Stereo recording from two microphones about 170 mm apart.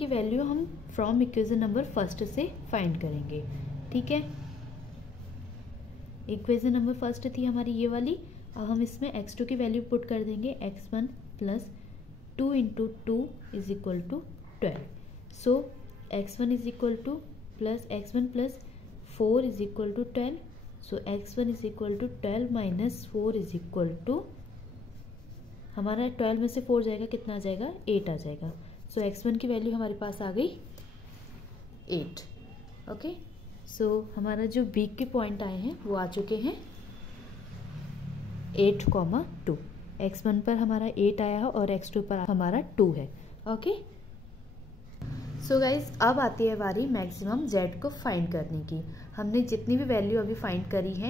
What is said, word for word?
की वैल्यू हम from equation number first से फाइंड करेंगे। ठीक है, इक्वेशन नंबर फर्स्ट थी हमारी ये वाली। अब हम इसमें एक्स टू की वैल्यू पुट कर देंगे, x one plus two into two is equal to twelve. So x one is equal two plus x one plus four is equal to twelve. So x one is equal to twelve minus four is equal to, हमारा twelve में से four जाएगा, कितना आ जाएगा, eight आ जाएगा। सो x one की value हमारे पास आ गई एट। ओके, सो हमारा जो बी के पॉइंट आए हैं वो आ चुके हैं eight comma two. X one पर हमारा एट आया है और एक्स टू पर हमारा टू है। ओके, सो गाइज अब आती है बारी मैक्सिमम जेड को फाइंड करने की। हमने जितनी भी वैल्यू अभी फाइंड करी है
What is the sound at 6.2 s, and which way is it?
A woman's voice, 40° left (ahead or behind).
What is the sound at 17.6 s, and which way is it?
A woman's voice, 40° left (ahead or behind).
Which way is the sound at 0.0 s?
35° left (ahead or behind).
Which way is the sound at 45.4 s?
20° left (ahead or behind).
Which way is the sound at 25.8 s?
35° left (ahead or behind).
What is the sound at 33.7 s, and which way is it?
Speech, 55° left (ahead or behind).